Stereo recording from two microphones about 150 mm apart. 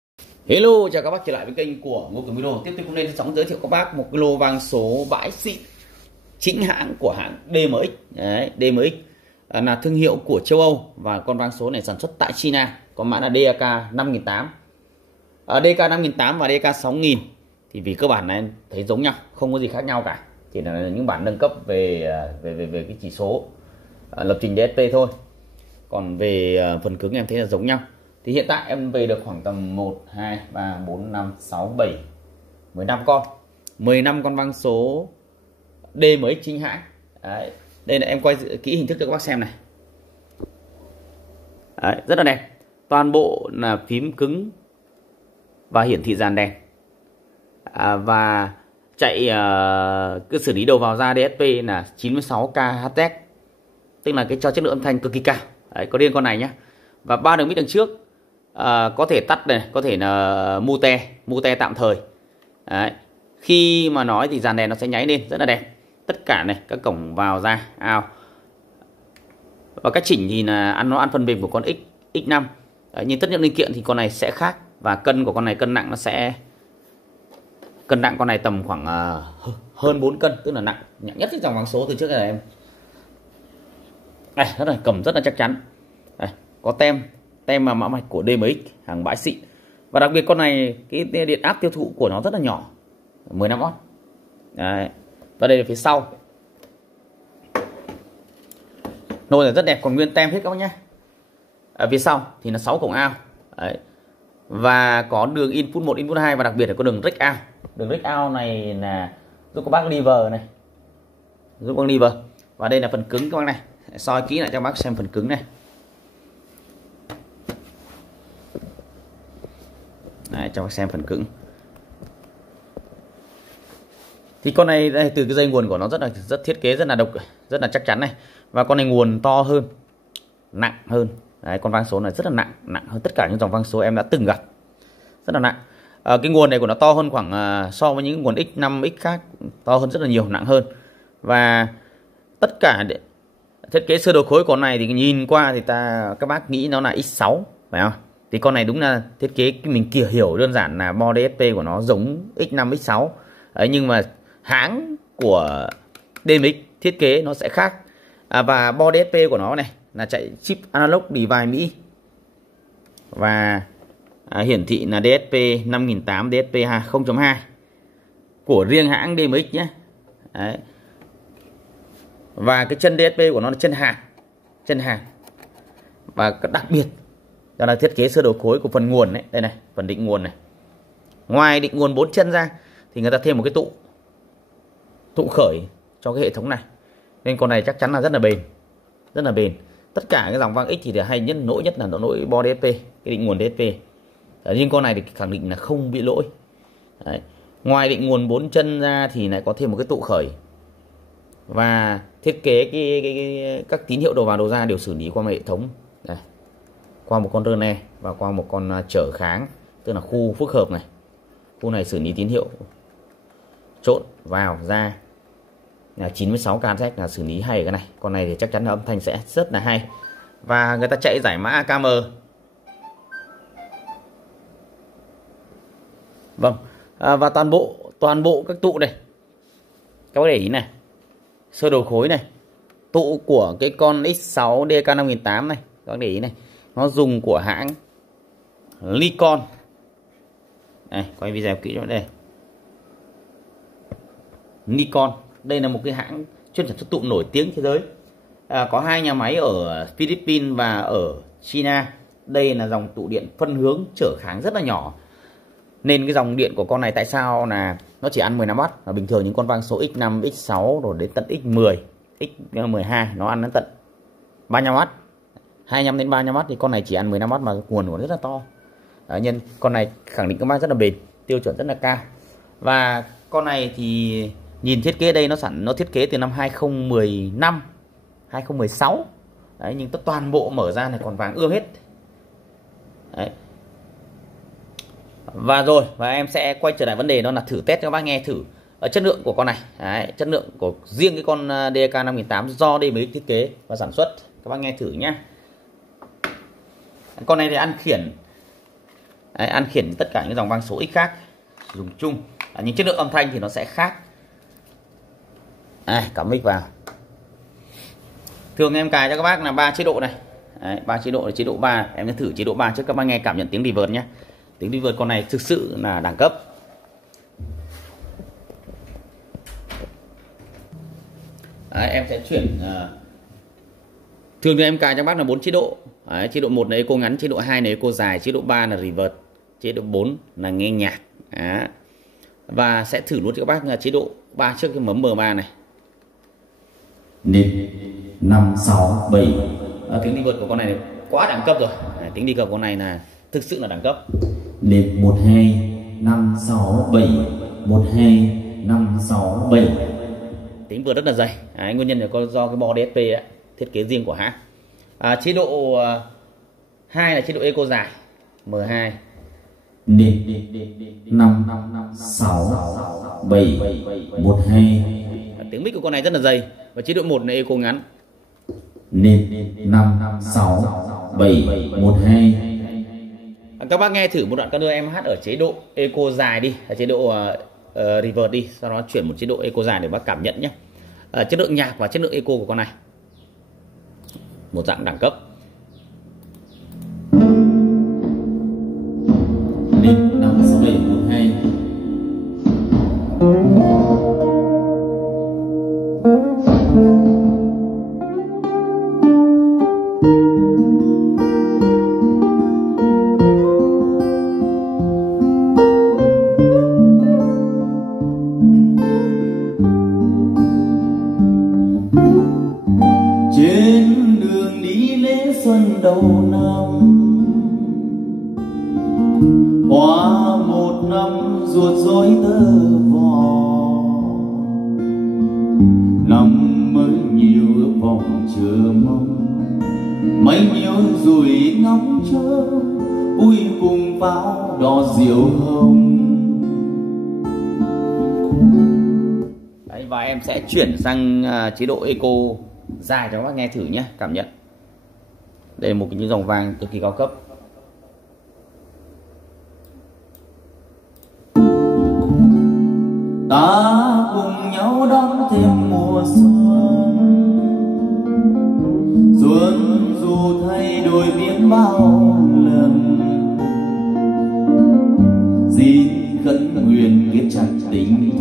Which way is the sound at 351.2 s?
60° right (ahead or behind).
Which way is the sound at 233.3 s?
30° right (ahead or behind).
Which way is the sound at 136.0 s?
Centre (ahead or behind).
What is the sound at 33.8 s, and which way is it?
Speech, 60° right (ahead or behind).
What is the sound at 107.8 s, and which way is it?
Speech, 20° left (ahead or behind).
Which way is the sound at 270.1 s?
20° left (ahead or behind).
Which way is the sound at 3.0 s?
55° right (ahead or behind).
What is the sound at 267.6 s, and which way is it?
Speech, 15° right (ahead or behind).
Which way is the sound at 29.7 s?
20° right (ahead or behind).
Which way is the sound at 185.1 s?
45° left (ahead or behind).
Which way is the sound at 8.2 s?
75° right (ahead or behind).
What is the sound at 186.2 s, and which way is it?
Speech, 20° left (ahead or behind).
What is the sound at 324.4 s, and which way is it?
A man's voice, 55° right (ahead or behind).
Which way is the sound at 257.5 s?
20° right (ahead or behind).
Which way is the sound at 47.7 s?
20° left (ahead or behind).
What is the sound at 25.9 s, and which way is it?
Speech, 50° right (ahead or behind).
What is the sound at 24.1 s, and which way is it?
Speech, 15° right (ahead or behind).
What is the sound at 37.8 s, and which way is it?
Speech, 55° right (ahead or behind).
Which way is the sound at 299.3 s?
Centre (ahead or behind).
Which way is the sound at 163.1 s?
15° right (ahead or behind).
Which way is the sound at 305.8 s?
10° left (ahead or behind).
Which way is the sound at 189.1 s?
30° left (ahead or behind).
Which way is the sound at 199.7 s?
20° left (ahead or behind).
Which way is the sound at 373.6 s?
45° right (ahead or behind).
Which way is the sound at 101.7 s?
5° right (ahead or behind).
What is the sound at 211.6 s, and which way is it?
Speech, 35° left (ahead or behind).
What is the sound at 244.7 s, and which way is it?
Speech, 15° right (ahead or behind).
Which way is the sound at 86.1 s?
5° left (ahead or behind).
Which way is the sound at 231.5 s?
10° right (ahead or behind).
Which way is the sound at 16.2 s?
55° right (ahead or behind).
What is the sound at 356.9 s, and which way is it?
A man's voice, 60° right (ahead or behind).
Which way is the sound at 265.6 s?
30° right (ahead or behind).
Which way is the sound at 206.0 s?
30° left (ahead or behind).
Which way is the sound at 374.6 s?
55° right (ahead or behind).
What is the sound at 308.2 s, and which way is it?
Speech, 10° right (ahead or behind).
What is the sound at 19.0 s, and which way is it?
Speech, 50° right (ahead or behind).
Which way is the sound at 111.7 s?
15° left (ahead or behind).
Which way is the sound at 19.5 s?
30° right (ahead or behind).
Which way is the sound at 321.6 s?
90° right.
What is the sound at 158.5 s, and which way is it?
Speech, 20° left (ahead or behind).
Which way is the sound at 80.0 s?
20° right (ahead or behind).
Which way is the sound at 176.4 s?
25° right (ahead or behind).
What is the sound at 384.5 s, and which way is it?
Speech, 50° right (ahead or behind).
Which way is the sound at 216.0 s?
45° left (ahead or behind).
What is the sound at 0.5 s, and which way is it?
Speech, 30° right (ahead or behind).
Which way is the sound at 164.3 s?
10° right (ahead or behind).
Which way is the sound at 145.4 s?
20° right (ahead or behind).